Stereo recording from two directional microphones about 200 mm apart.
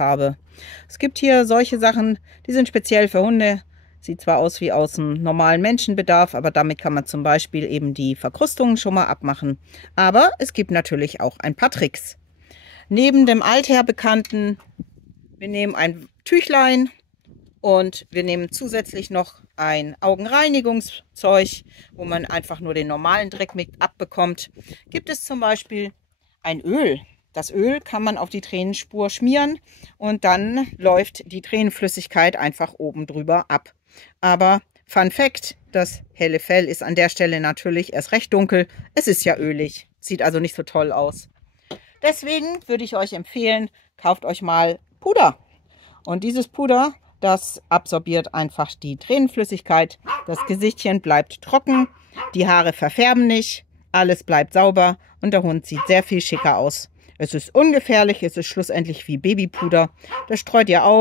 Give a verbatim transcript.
habe. Es gibt hier solche Sachen, die sind speziell für Hunde. Sieht zwar aus wie aus dem normalen Menschenbedarf, aber damit kann man zum Beispiel eben die Verkrustungen schon mal abmachen. Aber es gibt natürlich auch ein paar Tricks. Neben dem alther bekannten, wir nehmen ein Tüchlein und wir nehmen zusätzlich noch ein Augenreinigungszeug, wo man einfach nur den normalen Dreck mit abbekommt. Gibt es zum Beispiel ein Öl. Das Öl kann man auf die Tränenspur schmieren und dann läuft die Tränenflüssigkeit einfach oben drüber ab. Aber Fun Fact, das helle Fell ist an der Stelle natürlich erst recht dunkel. Es ist ja ölig, sieht also nicht so toll aus. Deswegen würde ich euch empfehlen, kauft euch mal Puder. Und dieses Puder, das absorbiert einfach die Tränenflüssigkeit. Das Gesichtchen bleibt trocken, die Haare verfärben nicht, alles bleibt sauber und der Hund sieht sehr viel schicker aus. Es ist ungefährlich, es ist schlussendlich wie Babypuder. Das streut ihr auf.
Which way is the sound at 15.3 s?
45° left (ahead or behind).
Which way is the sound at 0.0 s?
35° left (ahead or behind).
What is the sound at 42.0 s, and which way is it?
Speech, 40° left (ahead or behind).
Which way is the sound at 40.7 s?
55° left (ahead or behind).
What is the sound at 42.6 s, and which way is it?
A woman's voice, 25° left (ahead or behind).